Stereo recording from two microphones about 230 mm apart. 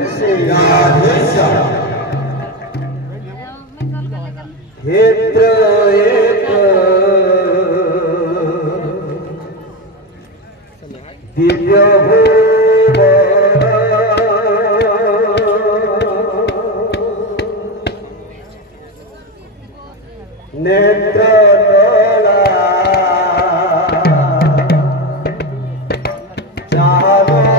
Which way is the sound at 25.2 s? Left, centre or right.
Left.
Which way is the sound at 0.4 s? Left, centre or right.
Left.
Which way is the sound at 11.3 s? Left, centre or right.
Left.